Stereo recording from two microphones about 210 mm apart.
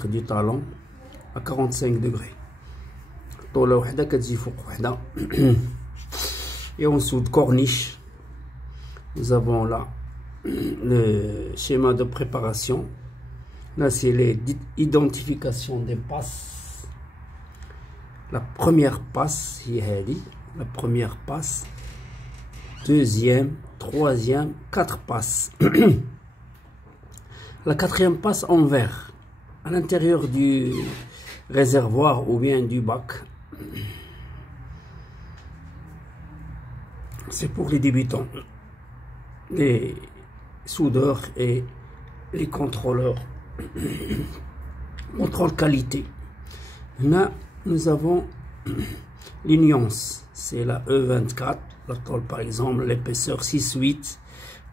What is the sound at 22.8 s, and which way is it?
Speech, 15° left (ahead or behind).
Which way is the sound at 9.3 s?
15° left (ahead or behind).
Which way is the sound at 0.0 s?
15° left (ahead or behind).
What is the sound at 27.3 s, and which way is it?
A man's voice, 15° left (ahead or behind).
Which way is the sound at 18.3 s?
15° left (ahead or behind).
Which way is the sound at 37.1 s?
10° left (ahead or behind).